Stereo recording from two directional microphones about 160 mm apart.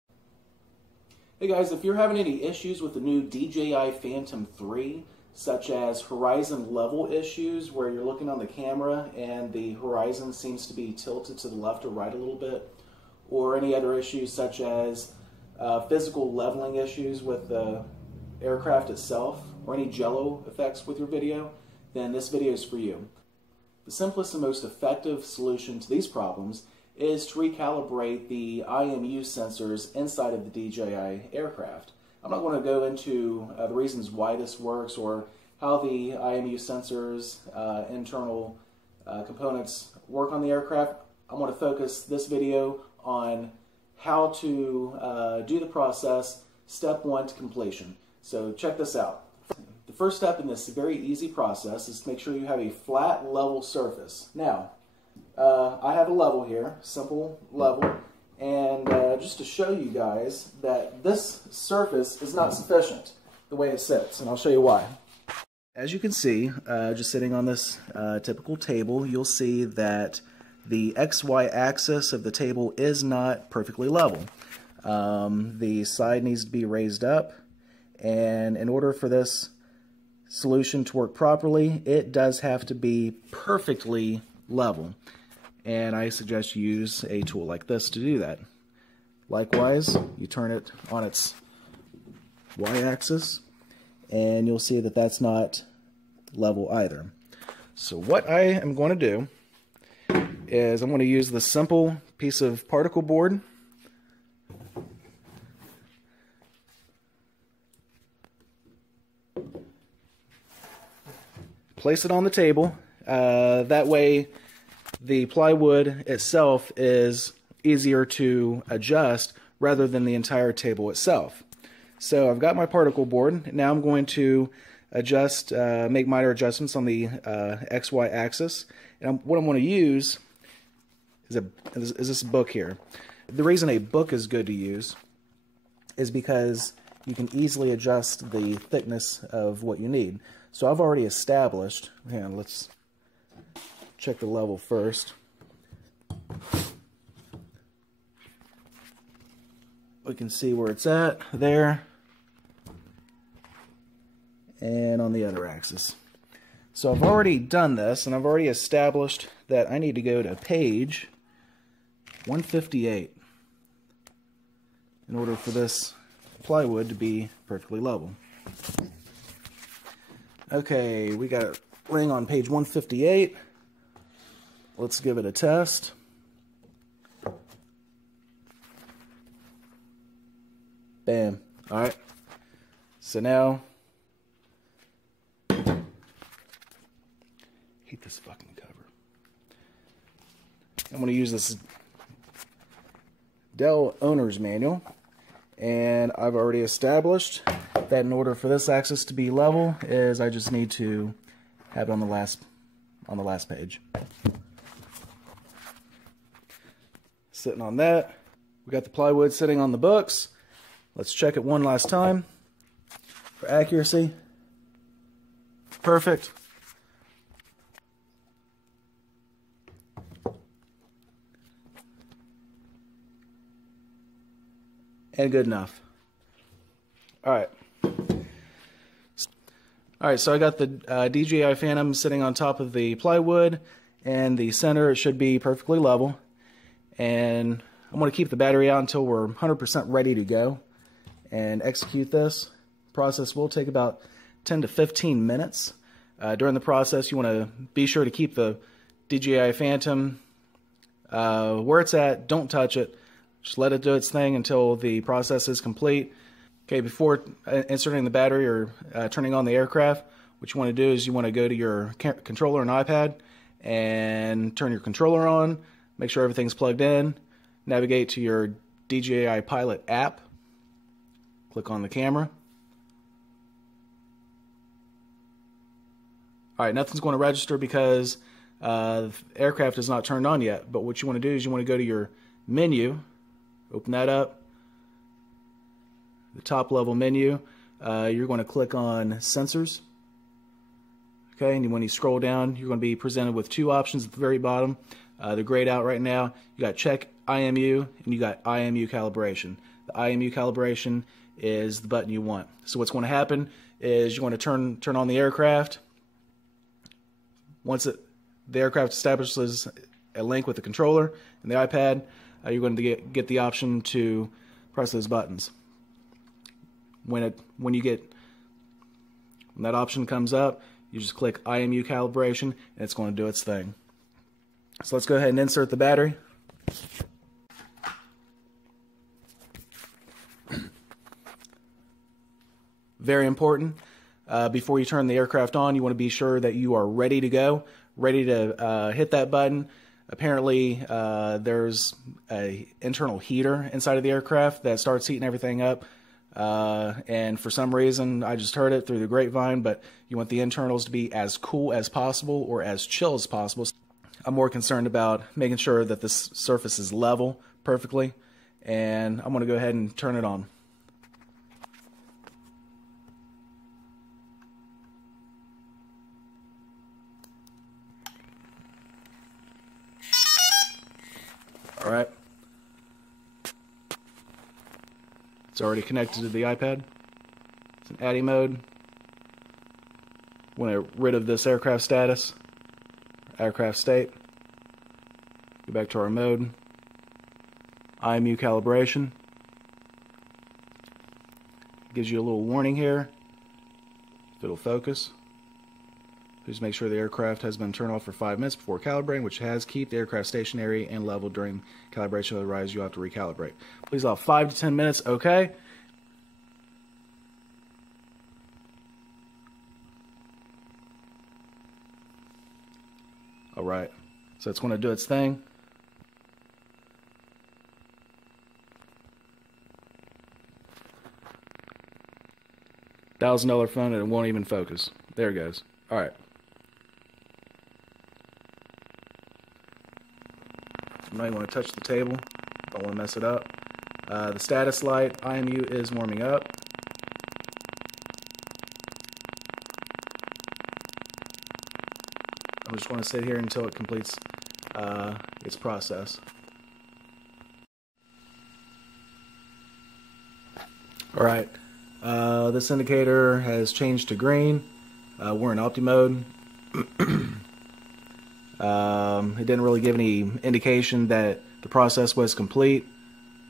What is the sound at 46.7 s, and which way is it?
Speech, centre (ahead or behind).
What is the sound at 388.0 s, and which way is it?
Speech, 10° left (ahead or behind).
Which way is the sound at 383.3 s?
10° left (ahead or behind).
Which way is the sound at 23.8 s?
Centre (ahead or behind).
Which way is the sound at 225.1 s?
15° right (ahead or behind).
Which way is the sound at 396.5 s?
5° left (ahead or behind).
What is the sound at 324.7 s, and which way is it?
Speech, 10° left (ahead or behind).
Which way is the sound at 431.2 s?
5° left (ahead or behind).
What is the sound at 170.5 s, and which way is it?
Speech, 20° right (ahead or behind).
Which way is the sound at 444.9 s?
5° left (ahead or behind).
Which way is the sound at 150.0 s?
5° right (ahead or behind).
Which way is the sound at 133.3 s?
5° right (ahead or behind).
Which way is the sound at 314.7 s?
15° left (ahead or behind).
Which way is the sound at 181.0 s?
25° right (ahead or behind).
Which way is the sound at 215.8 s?
5° right (ahead or behind).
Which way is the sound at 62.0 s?
15° left (ahead or behind).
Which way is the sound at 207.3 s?
Centre (ahead or behind).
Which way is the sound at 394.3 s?
Centre (ahead or behind).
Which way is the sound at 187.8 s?
10° left (ahead or behind).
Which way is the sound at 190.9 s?
Centre (ahead or behind).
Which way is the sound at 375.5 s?
Centre (ahead or behind).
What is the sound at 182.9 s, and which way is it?
Speech, centre (ahead or behind).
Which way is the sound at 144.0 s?
20° right (ahead or behind).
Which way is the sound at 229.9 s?
Centre (ahead or behind).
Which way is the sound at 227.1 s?
5° left (ahead or behind).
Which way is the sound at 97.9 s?
Centre (ahead or behind).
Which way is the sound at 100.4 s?
15° left (ahead or behind).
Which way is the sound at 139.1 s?
20° right (ahead or behind).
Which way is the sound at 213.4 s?
10° left (ahead or behind).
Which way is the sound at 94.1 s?
25° left (ahead or behind).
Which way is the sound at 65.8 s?
Centre (ahead or behind).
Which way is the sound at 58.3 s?
Centre (ahead or behind).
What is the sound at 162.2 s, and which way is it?
Speech, centre (ahead or behind).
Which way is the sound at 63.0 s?
30° left (ahead or behind).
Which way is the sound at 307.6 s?
5° left (ahead or behind).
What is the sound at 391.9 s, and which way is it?
Speech, centre (ahead or behind).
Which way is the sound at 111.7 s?
5° left (ahead or behind).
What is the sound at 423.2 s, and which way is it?
Speech, 5° right (ahead or behind).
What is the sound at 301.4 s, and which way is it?
Speech, centre (ahead or behind).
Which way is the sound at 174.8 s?
15° right (ahead or behind).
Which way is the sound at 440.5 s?
45° right (ahead or behind).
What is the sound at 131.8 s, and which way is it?
Speech, centre (ahead or behind).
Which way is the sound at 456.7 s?
Centre (ahead or behind).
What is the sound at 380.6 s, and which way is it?
Speech, 5° left (ahead or behind).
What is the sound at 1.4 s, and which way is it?
Speech, centre (ahead or behind).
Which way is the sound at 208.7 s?
5° right (ahead or behind).